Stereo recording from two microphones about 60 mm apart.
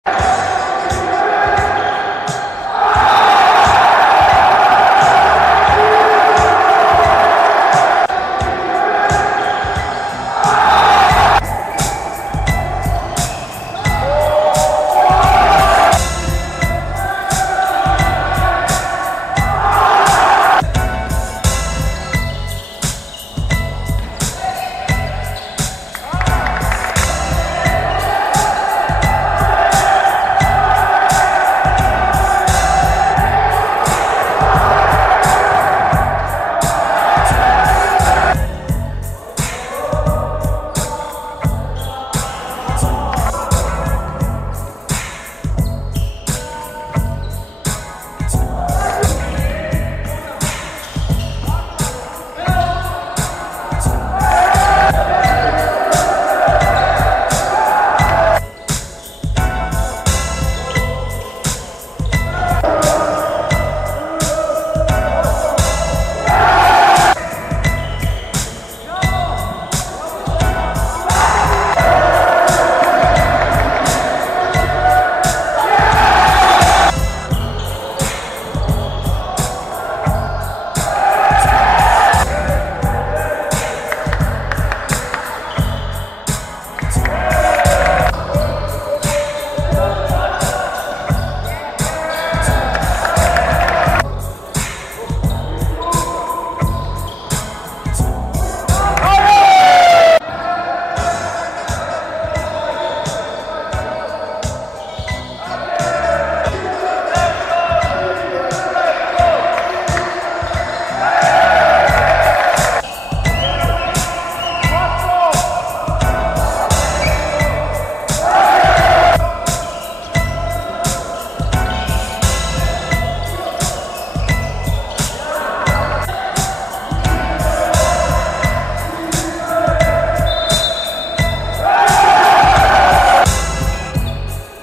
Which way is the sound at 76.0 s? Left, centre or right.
Centre.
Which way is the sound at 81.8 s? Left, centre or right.
Centre.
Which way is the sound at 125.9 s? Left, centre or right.
Centre.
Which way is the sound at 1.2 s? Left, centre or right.
Left.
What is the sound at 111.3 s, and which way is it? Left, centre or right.
Music, centre.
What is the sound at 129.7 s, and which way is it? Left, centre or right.
Music, centre.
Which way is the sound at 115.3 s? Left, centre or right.
Centre.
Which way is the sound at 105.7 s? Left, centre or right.
Centre.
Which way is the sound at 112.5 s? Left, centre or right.
Centre.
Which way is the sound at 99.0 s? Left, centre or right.
Centre.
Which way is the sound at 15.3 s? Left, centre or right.
Centre.